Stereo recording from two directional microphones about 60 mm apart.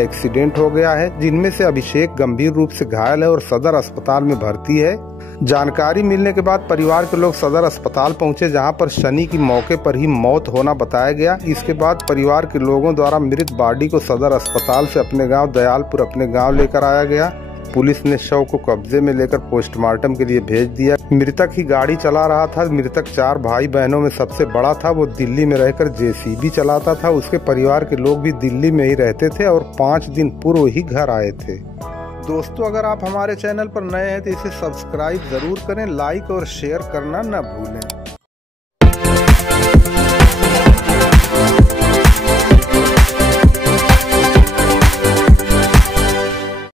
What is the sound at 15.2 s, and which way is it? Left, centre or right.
Speech, left.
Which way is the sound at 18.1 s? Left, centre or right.
Left.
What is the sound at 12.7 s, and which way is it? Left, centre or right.
Speech, left.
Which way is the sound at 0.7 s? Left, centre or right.
Left.